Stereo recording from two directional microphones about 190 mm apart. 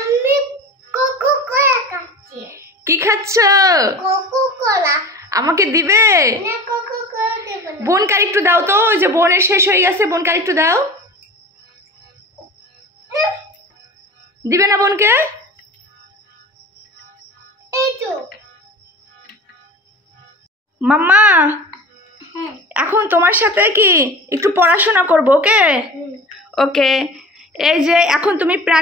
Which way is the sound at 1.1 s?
10° right (ahead or behind).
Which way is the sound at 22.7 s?
10° right (ahead or behind).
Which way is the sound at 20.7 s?
5° right (ahead or behind).